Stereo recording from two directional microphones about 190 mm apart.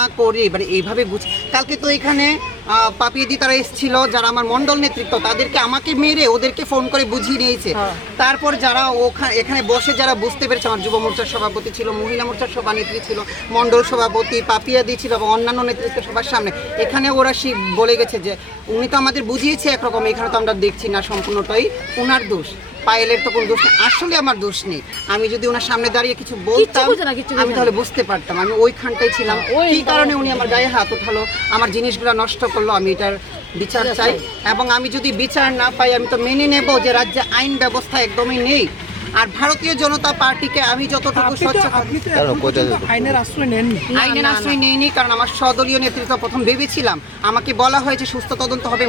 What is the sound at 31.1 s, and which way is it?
Speech, 10° right (ahead or behind).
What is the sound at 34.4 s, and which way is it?
Speech, 10° right (ahead or behind).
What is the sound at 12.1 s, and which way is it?
Speech, 10° right (ahead or behind).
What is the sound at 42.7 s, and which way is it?
Speech, 40° left (ahead or behind).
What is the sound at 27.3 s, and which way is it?
Speech, 10° right (ahead or behind).